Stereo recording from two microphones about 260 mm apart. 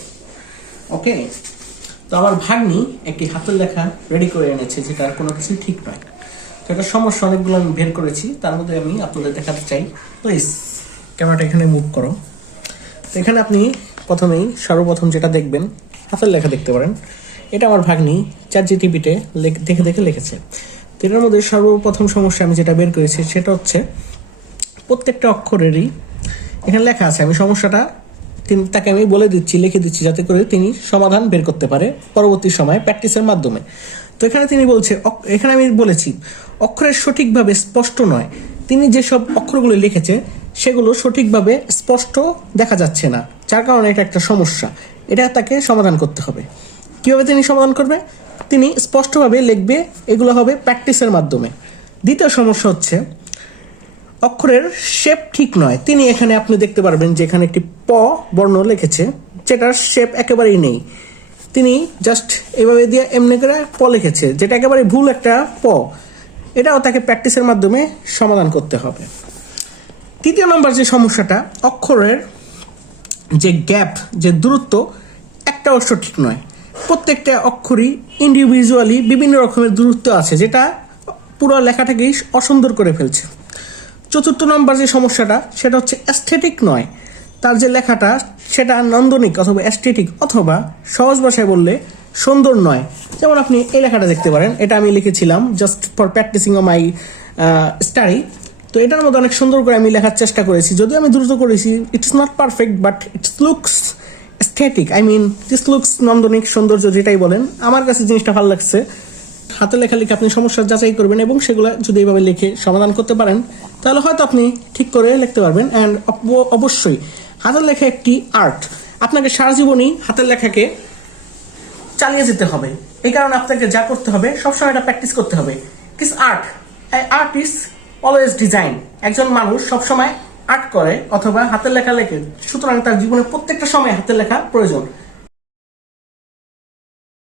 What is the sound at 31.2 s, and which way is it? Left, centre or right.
Speech, left.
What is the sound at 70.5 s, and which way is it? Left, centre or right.
Speech, centre.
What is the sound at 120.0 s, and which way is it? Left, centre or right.
Speech, left.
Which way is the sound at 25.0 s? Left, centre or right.
Left.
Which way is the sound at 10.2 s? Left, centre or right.
Left.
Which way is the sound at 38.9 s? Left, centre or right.
Left.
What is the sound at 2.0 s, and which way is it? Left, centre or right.
Speech, centre.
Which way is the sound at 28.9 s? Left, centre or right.
Left.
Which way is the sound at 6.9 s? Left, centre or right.
Centre.